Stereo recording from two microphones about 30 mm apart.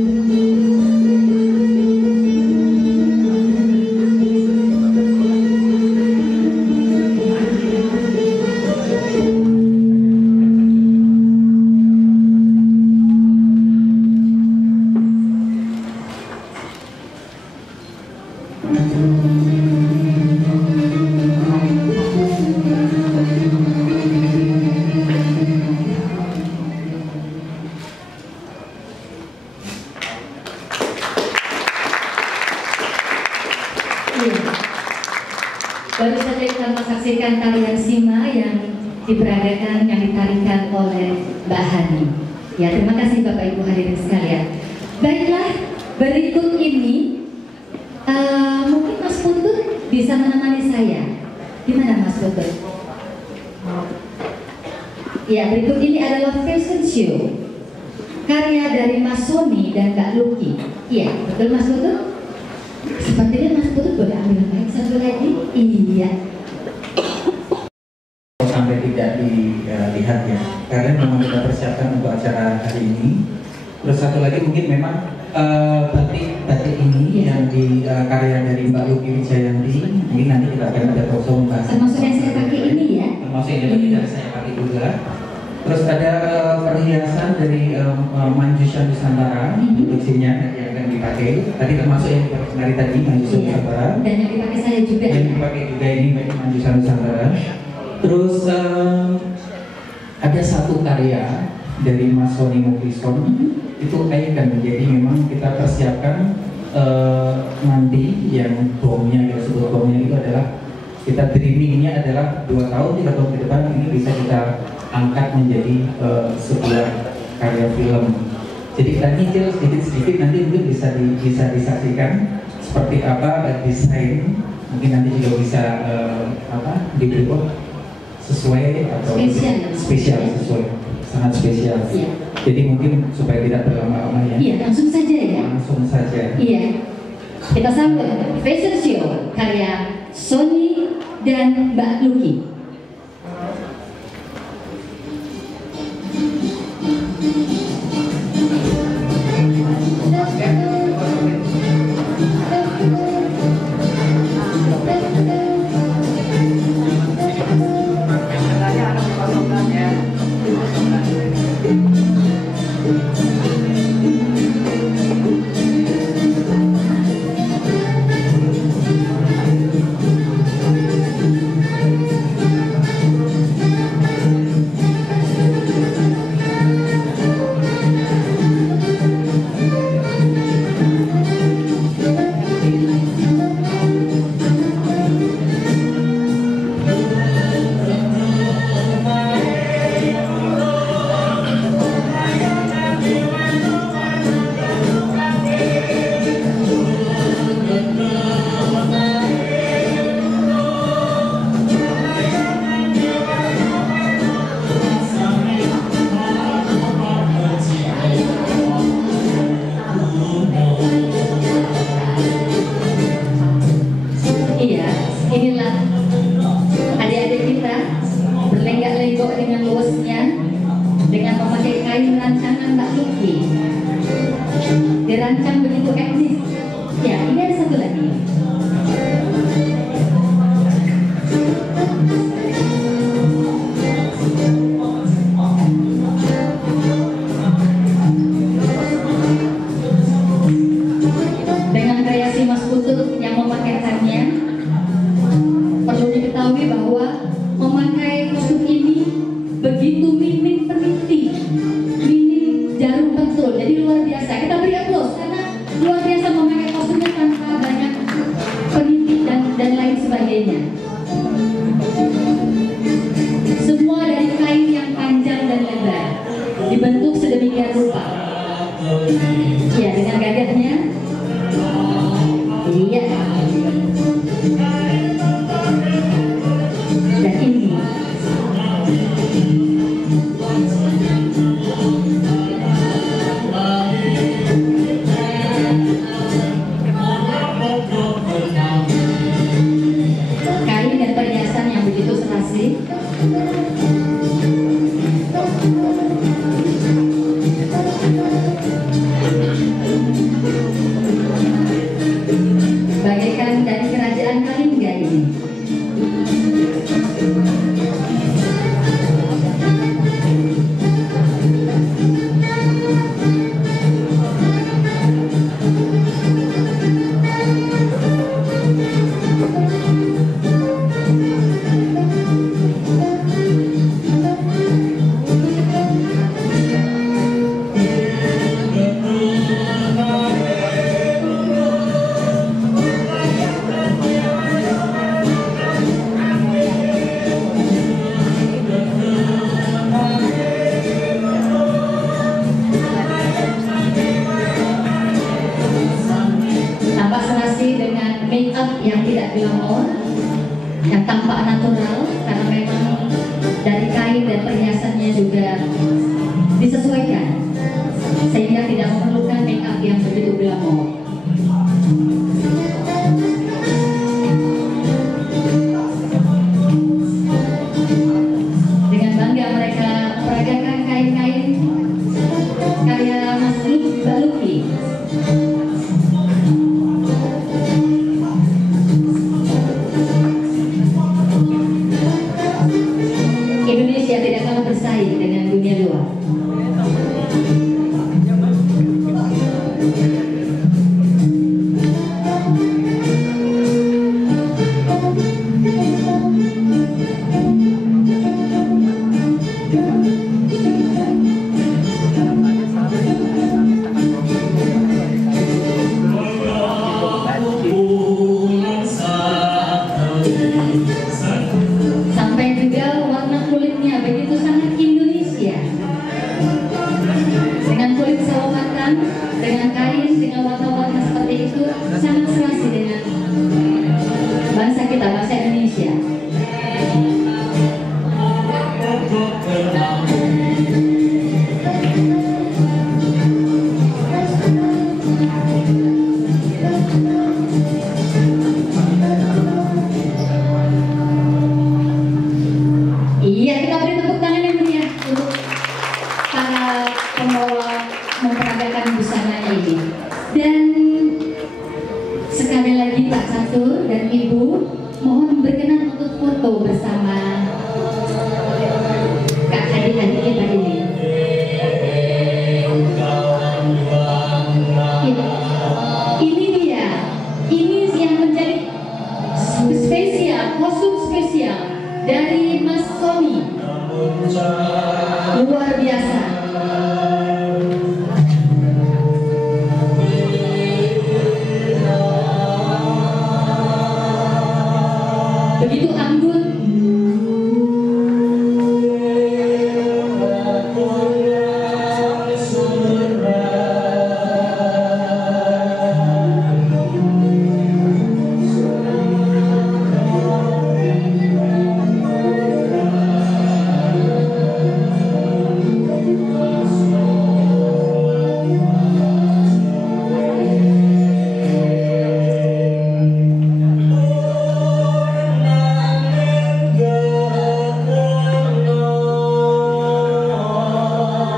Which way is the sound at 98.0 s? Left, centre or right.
Right.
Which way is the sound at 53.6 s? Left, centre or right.
Centre.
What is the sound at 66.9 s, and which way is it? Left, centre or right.
Cough, right.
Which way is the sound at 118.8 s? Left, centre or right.
Centre.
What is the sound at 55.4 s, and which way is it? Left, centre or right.
A woman's voice, centre.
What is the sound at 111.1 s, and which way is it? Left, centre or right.
A man's voice, centre.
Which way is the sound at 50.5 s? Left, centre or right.
Centre.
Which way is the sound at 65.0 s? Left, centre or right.
Centre.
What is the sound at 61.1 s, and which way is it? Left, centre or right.
A woman's voice, centre.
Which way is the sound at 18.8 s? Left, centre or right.
Centre.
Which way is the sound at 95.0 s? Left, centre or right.
Centre.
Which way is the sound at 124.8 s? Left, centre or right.
Centre.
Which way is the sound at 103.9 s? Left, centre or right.
Centre.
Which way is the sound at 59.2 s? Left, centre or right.
Centre.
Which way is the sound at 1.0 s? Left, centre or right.
Centre.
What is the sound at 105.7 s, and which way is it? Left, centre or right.
A man's voice, centre.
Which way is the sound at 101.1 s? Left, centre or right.
Centre.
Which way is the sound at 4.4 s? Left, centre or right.
Centre.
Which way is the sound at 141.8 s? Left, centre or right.
Centre.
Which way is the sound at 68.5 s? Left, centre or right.
Centre.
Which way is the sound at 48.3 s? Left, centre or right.
Centre.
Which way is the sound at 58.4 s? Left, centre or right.
Centre.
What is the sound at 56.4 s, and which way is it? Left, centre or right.
A woman's voice, right.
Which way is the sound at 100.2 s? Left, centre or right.
Centre.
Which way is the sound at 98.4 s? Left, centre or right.
Centre.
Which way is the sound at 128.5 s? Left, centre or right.
Centre.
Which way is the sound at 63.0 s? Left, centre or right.
Centre.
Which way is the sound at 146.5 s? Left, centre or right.
Centre.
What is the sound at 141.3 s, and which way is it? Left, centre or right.
A woman's voice, right.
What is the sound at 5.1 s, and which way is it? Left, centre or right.
Music, centre.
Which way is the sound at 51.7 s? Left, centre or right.
Right.